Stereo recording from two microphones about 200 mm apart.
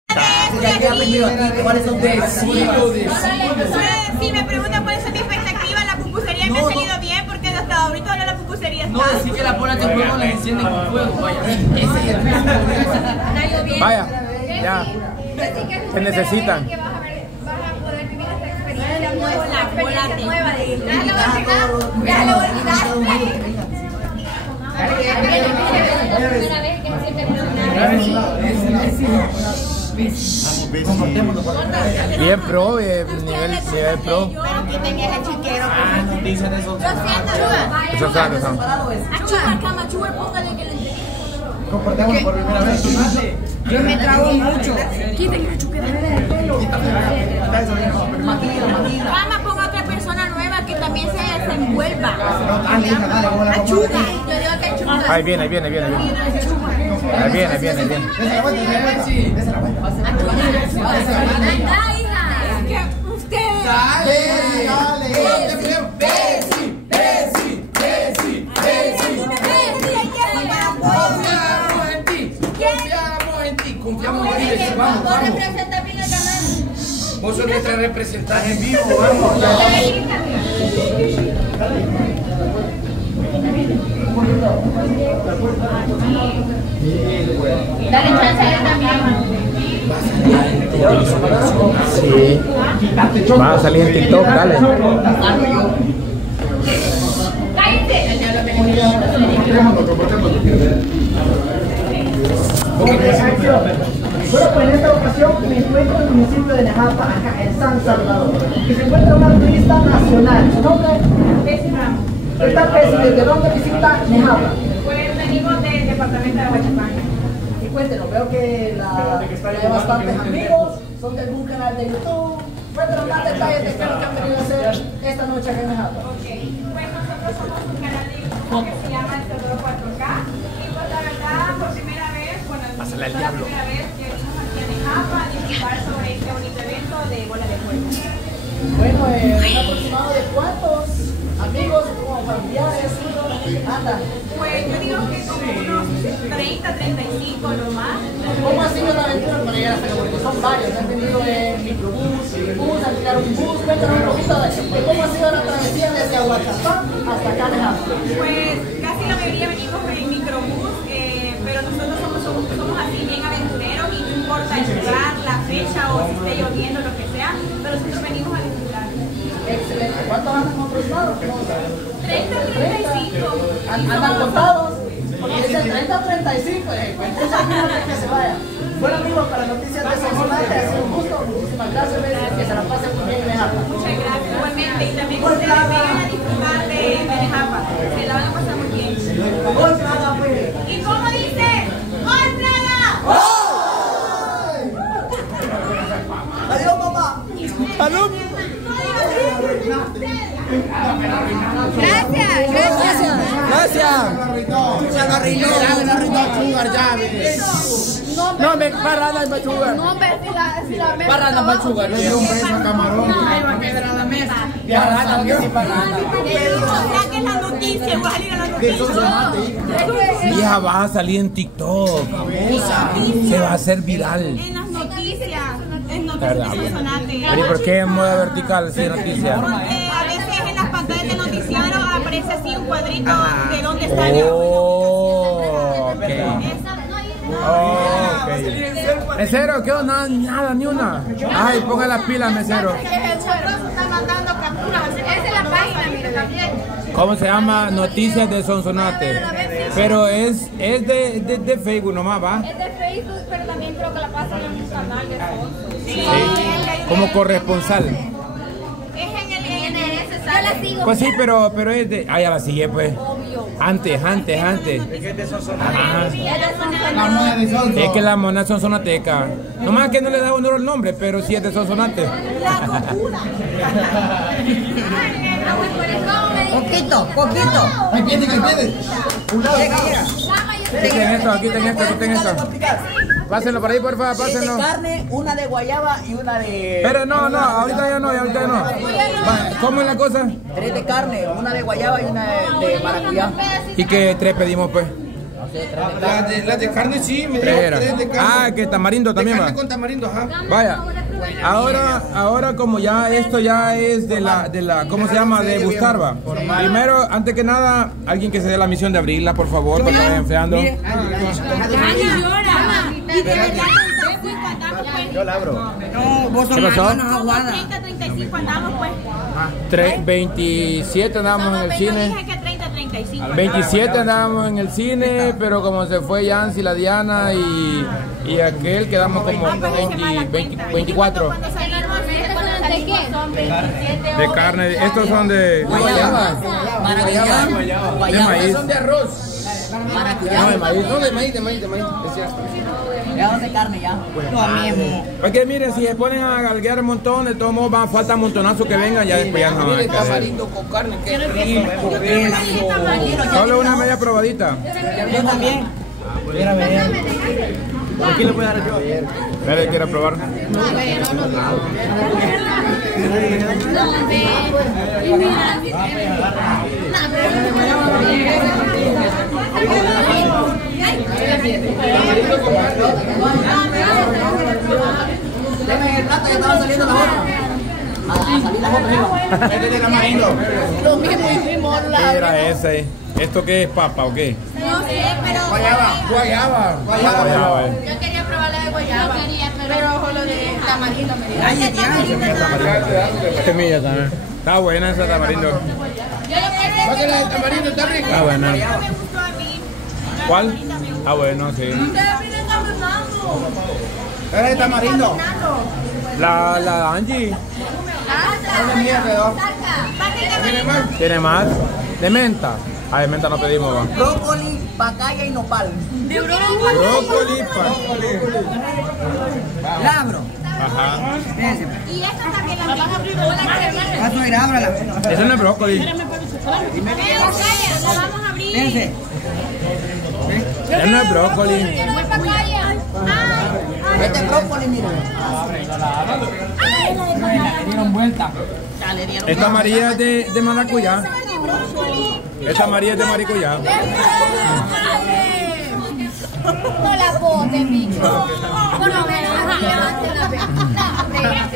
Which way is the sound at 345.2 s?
40° left (ahead or behind).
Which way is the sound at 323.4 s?
25° left (ahead or behind).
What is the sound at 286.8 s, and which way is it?
Speech, 15° right (ahead or behind).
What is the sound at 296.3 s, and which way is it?
A man's voice, 60° right (ahead or behind).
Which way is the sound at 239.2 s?
5° right (ahead or behind).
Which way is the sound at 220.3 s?
20° right (ahead or behind).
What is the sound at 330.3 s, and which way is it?
Speech, 25° left (ahead or behind).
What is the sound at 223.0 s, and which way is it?
Speech, 20° right (ahead or behind).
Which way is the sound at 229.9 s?
Centre (ahead or behind).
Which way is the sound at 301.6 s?
25° right (ahead or behind).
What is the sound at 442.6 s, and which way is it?
A man's voice, 40° left (ahead or behind).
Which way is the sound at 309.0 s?
30° right (ahead or behind).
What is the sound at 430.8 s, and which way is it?
A man's voice, 45° left (ahead or behind).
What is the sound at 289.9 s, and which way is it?
Speech, 40° right (ahead or behind).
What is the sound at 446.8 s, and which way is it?
Speech, 30° right (ahead or behind).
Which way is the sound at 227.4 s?
15° right (ahead or behind).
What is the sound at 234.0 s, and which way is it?
Speech, 10° right (ahead or behind).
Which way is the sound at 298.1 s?
50° right (ahead or behind).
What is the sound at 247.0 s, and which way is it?
A man's voice, 30° right (ahead or behind).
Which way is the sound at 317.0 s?
50° left (ahead or behind).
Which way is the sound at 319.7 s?
35° left (ahead or behind).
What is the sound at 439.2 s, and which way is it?
A man's voice, 40° left (ahead or behind).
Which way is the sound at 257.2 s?
35° right (ahead or behind).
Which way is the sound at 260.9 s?
40° right (ahead or behind).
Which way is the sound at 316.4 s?
35° left (ahead or behind).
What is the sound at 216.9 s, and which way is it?
Speech, centre (ahead or behind).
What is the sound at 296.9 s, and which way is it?
Speech, 40° right (ahead or behind).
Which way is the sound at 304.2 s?
40° right (ahead or behind).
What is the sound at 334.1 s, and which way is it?
A man's voice, 60° left (ahead or behind).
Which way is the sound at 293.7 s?
40° right (ahead or behind).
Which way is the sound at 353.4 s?
40° left (ahead or behind).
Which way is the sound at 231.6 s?
5° right (ahead or behind).